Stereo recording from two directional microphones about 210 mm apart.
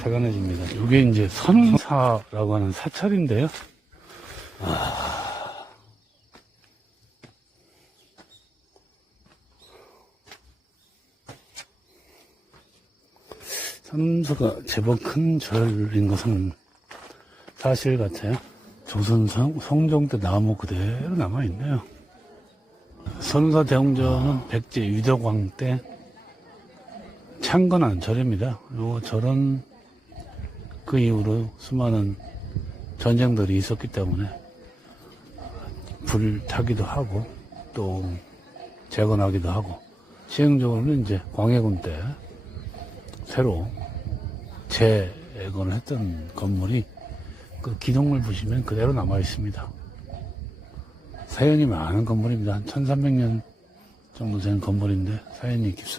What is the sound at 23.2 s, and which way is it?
A man's voice, centre (ahead or behind).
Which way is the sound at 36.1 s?
5° left (ahead or behind).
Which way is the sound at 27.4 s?
Centre (ahead or behind).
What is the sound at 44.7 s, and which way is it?
A man's voice, 5° left (ahead or behind).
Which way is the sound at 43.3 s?
5° left (ahead or behind).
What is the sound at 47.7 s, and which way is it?
Speech, centre (ahead or behind).